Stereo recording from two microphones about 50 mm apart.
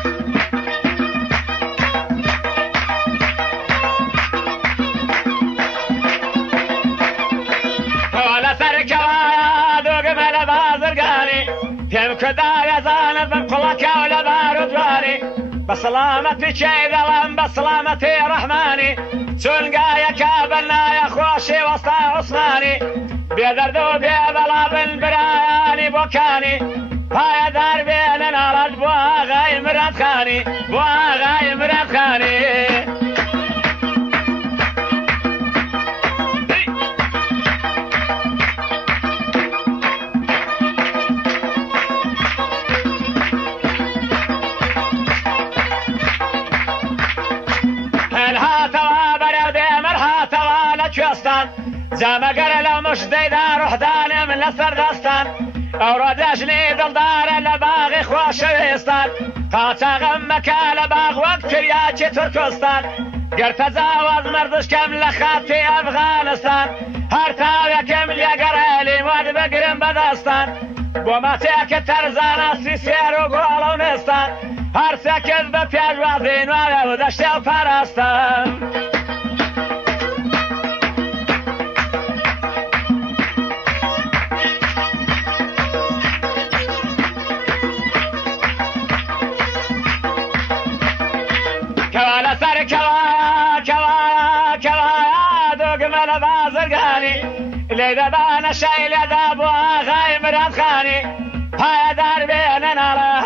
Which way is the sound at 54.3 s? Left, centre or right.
Centre.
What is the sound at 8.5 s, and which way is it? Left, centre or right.
Music, centre.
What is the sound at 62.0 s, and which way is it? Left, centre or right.
Music, centre.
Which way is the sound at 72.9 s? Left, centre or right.
Centre.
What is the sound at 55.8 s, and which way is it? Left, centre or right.
Music, centre.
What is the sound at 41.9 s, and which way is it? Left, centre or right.
Music, left.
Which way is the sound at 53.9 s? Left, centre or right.
Centre.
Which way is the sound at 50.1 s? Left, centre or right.
Centre.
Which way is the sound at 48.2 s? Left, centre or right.
Centre.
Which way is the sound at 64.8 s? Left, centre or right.
Centre.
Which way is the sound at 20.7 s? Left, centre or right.
Centre.